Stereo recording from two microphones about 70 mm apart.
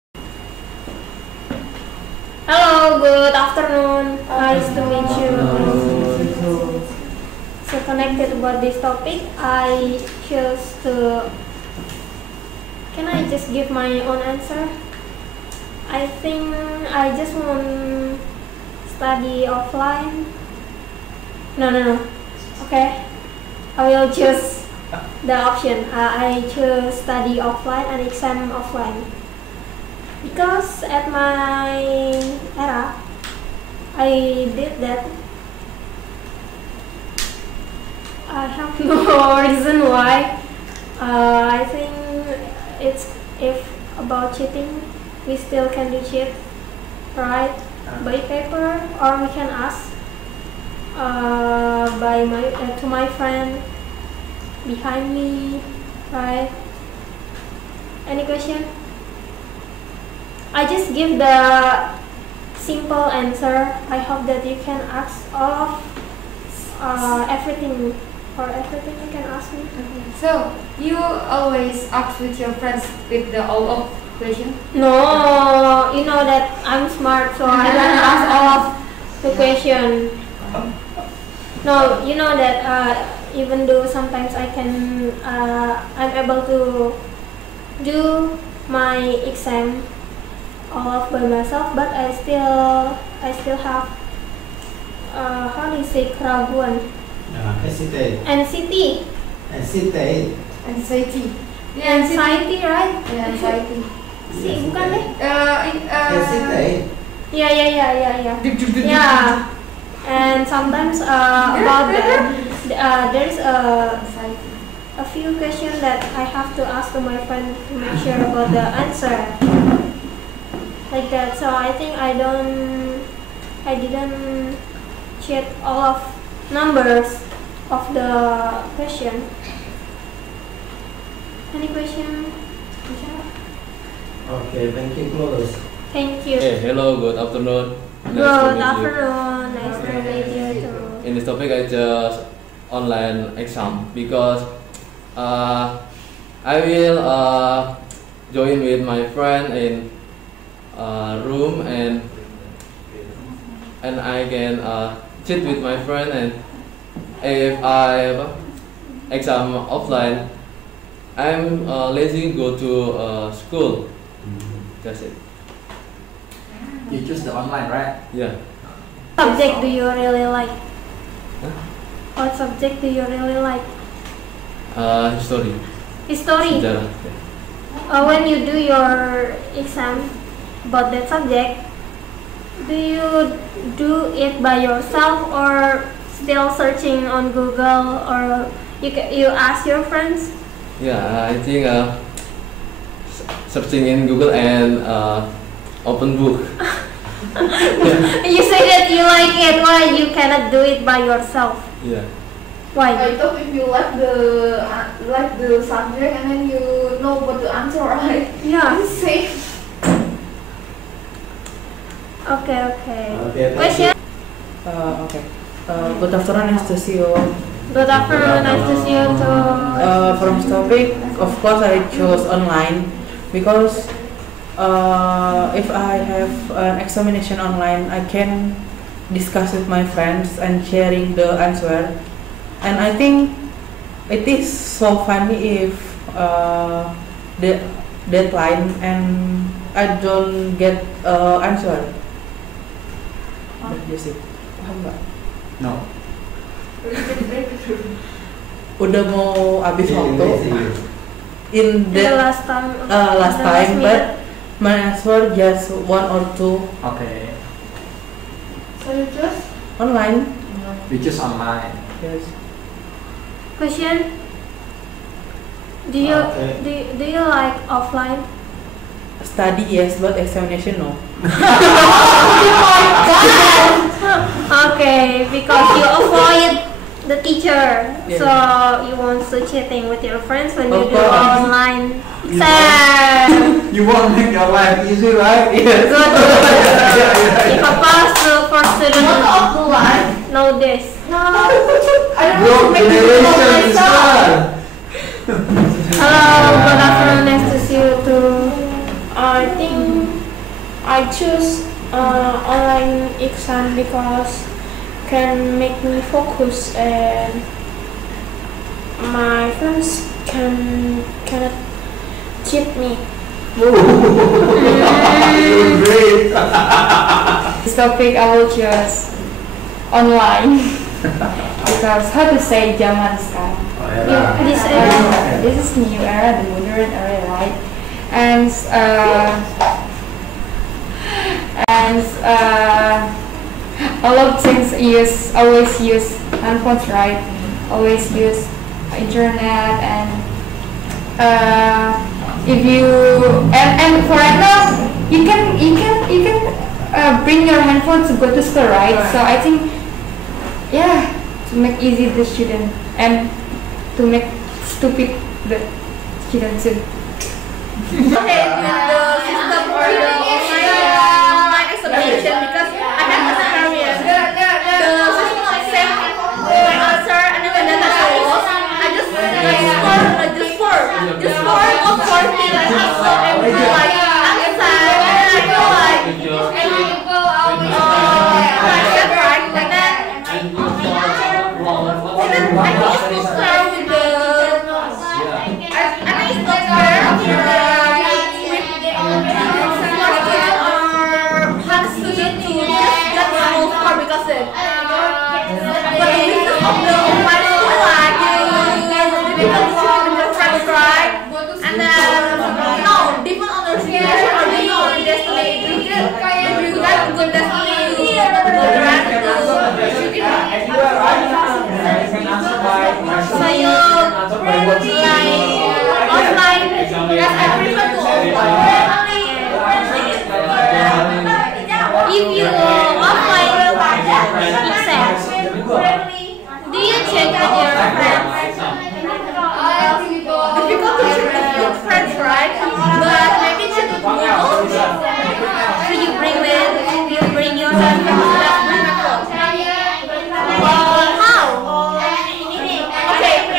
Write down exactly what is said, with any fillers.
Hello, good afternoon. Nice to meet you. So connected about this topic, I chose to. Can I just give my own answer? I think I just want study offline. No, no, no. Okay, I will choose the option. Uh, I choose study offline and exam offline. Because at my era, I did that. I have no reason why. Uh, I think it's if about cheating, we still can do cheat, right? By paper, or we can ask uh, by my uh, to my friend behind me, right? Any question? I just give the simple answer. I hope that you can ask all of uh, everything, or everything you can ask me. Okay. So you always ask with your friends with the all of question? No, you know that I'm smart, so I don't ask all of the question. No, you know that uh, even though sometimes I can, uh, I'm able to do my exam all of by myself, but I still I still have uh, how do you say keraguan? Uh, hesitate. Anxiety. Anxiety. Anxiety. Yeah, anxiety, right? Yeah, anxiety. See, bukan deh? Uh, uh, hesitate. Yeah, yeah, yeah, yeah, yeah. Yeah. And sometimes uh, about that, uh, there's a a few questions that I have to ask to my friend to make sure about the answer. Like that, so I think I don't, I didn't check all of numbers of the question. Any question? Okay, thank you, close. Thank you. Hey, hello, good afternoon. Nice good afternoon, you. Nice to meet you too. In this topic, I just online exam because uh, I will uh, join with my friend in Uh, room and and I can uh, sit with my friend, and if I uh, exam offline, I'm uh, lazy go to uh, school. That's it. You choose the online, right? Yeah. What subject do you really like? Huh? What subject do you really like? Uh, history. History. Sejarah. Uh, when you do your exam about that subject, do you do it by yourself or still searching on Google, or you you ask your friends? Yeah, I think uh, searching in Google and uh, open book. You say that you like it, why you cannot do it by yourself? Yeah. Why? I thought if you like the uh, like the subject and then you know what to answer, right? Yeah. It's safe. Okay, okay. Okay, question? Uh, okay. Uh, good afternoon, nice to see you. Good afternoon, nice to see you too. Uh, from this topic, of course I chose online because uh, if I have an examination online, I can discuss with my friends and sharing the answer. And I think It is so funny if uh, the deadline and I don't get uh, answer. Huh? Just it. Paham nggak? No. Udah mau habis yeah, waktu. In the, the last time. Uh, last time, but my answer just one or two. Okay. So you choose online. You choose online. Yes. Question. Do you okay. do, do you like offline? Study yes, but examination no. Okay, because you avoid the teacher, yeah. So you want to cheating with your friends when you of do course. Online exam. You want to make your life easy, right? Yes. Good. If a pass the first student offline, know this. No, I don't want to make it myself. Hello, good afternoon. Nice to see you too. I think I choose uh, online exam because can make me focus and my friends can cannot cheat me. You're great. This topic I will choose online. Because how to say zaman sekarang? Oh, yeah. This era, this is new era, the modern era, right? And uh, and uh, a lot of things use always use handphones, right? Always use internet and uh, if you and and for right now you can you can you can uh, bring your handphone to go to school, right? So I think. Yeah, to make easy the student and to make stupid the student too. Okay, with the system or the online examination because I have experience. The system same my answer and then when the test was, I just like four, like just four, just four or fourteen. Like I'm so angry, like I'm sad, and I feel like and you go out with my set right like that. I think it's not fair with the. I, I think it's not fair with or hard student to just get the whole score because it. But the business of the online school, like you difficult to with your friends, right? And then no, different on the situation or different on the destiny. If you got a good destiny, you go right to shooting. So you like offline because I prefer to offline. If you offline exam, do you check with your friends? Difficult to check with your friends, right? But maybe check with Google. So you bring them, you bring your friends.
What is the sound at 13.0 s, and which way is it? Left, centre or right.
A woman's voice, centre.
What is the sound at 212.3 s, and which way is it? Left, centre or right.
A woman's voice, centre.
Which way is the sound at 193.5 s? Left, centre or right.
Centre.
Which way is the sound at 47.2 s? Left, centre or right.
Centre.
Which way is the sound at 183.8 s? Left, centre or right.
Centre.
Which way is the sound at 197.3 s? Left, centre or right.
Centre.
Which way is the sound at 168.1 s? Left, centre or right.
Centre.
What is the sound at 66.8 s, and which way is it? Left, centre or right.
A woman's voice, centre.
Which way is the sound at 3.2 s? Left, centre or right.
Centre.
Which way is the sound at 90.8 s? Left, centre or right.
Centre.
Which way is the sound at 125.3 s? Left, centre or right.
Centre.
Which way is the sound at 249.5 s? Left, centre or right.
Centre.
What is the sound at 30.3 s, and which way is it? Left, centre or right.
A woman's voice, centre.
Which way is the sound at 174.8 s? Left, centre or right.
Centre.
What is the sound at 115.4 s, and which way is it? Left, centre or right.
A woman's voice, centre.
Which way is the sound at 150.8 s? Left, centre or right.
Centre.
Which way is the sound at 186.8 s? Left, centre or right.
Centre.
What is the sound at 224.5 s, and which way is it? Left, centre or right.
Speech, centre.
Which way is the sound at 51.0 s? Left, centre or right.
Centre.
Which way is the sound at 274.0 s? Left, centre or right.
Centre.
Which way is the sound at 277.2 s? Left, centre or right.
Centre.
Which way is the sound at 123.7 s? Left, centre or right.
Centre.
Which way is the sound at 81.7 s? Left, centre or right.
Centre.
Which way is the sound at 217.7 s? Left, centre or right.
Centre.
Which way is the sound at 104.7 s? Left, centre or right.
Centre.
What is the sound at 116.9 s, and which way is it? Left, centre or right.
A woman's voice, centre.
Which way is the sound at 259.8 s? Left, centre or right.
Centre.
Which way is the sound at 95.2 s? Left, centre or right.
Centre.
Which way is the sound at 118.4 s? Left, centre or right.
Centre.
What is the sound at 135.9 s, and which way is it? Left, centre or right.
A woman's voice, centre.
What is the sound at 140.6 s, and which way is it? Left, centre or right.
Speech, centre.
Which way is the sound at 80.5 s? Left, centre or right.
Right.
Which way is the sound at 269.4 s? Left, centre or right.
Centre.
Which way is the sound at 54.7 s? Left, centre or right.
Centre.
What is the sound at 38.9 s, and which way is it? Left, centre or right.
A woman's voice, centre.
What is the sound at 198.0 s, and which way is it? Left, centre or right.
A woman's voice, centre.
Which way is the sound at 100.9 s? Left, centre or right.
Centre.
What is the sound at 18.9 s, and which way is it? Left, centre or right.
A woman's voice, centre.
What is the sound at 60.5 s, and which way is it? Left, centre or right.
A woman's voice, centre.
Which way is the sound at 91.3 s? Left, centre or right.
Centre.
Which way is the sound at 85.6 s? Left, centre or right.
Centre.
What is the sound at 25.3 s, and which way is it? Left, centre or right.
A woman's voice, centre.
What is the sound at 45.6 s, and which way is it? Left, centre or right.
A woman's voice, centre.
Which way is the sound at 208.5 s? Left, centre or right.
Centre.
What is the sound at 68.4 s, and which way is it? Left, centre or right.
A woman's voice, centre.